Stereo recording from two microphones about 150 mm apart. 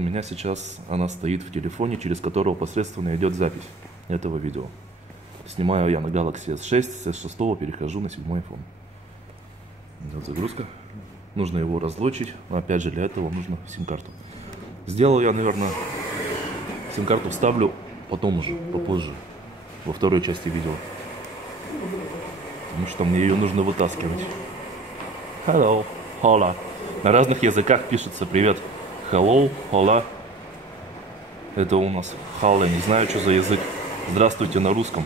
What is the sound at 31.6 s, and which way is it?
Speech, 45° right (ahead or behind).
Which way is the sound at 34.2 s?
50° right (ahead or behind).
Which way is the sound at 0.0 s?
45° right (ahead or behind).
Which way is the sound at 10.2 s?
45° right (ahead or behind).